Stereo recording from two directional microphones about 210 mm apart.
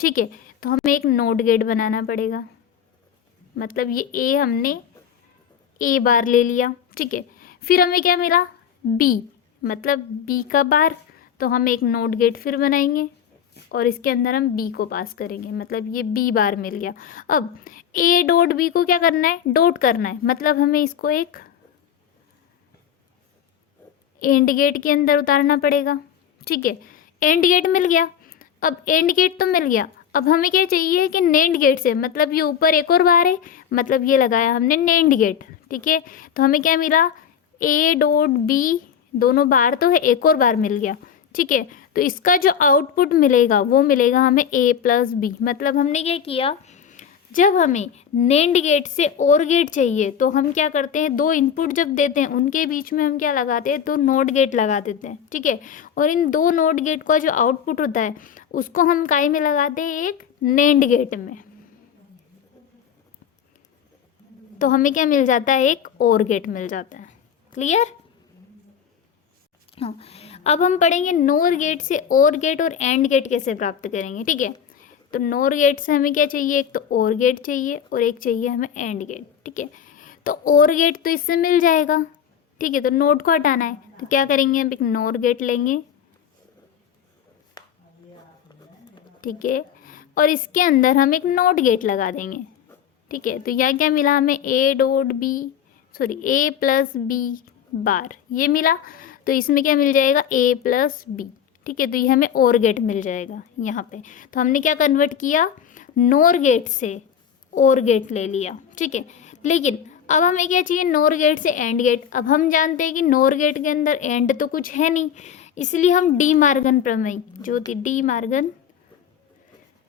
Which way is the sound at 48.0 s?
35° left (ahead or behind).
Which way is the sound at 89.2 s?
40° left (ahead or behind).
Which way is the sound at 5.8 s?
40° left (ahead or behind).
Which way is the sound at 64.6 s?
40° left (ahead or behind).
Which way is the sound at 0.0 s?
40° left (ahead or behind).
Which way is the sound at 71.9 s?
40° left (ahead or behind).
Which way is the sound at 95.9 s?
40° left (ahead or behind).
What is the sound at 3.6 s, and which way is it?
A woman's voice, 45° left (ahead or behind).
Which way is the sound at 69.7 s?
30° left (ahead or behind).